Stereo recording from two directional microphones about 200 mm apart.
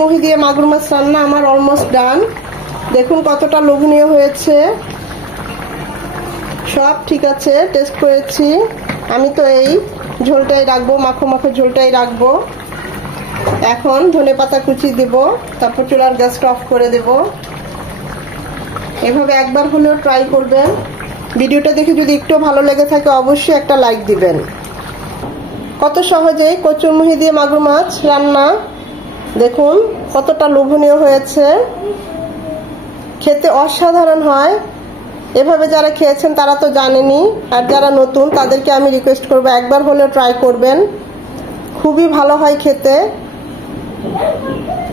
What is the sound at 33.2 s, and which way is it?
A woman's voice, 20° right (ahead or behind).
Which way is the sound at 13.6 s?
35° right (ahead or behind).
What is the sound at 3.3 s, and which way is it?
Speech, 30° right (ahead or behind).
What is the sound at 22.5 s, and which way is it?
A woman's voice, 20° right (ahead or behind).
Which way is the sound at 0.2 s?
25° right (ahead or behind).